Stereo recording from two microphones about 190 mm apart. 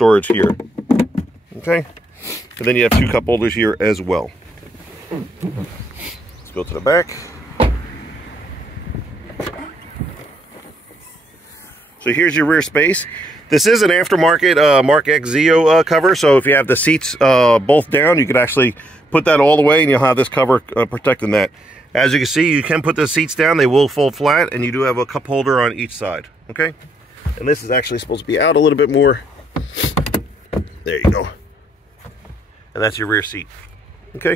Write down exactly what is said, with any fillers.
storage here. Okay, and then you have two cup holders here as well. Let's go to the back. So here's your rear space. This is an aftermarket uh, Mark X Zeo uh, cover, so if you have the seats uh, both down, you could actually put that all the way and you'll have this cover uh, protecting that. As you can see, you can put the seats down, they will fold flat, and you do have a cup holder on each side, okay? And this is actually supposed to be out a little bit more. There you go. And that's your rear seat. Okay.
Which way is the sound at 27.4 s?
45° left (ahead or behind).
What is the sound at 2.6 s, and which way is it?
Speech, 10° left (ahead or behind).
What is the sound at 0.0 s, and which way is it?
Speech, 5° left (ahead or behind).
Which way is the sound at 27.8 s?
60° left (ahead or behind).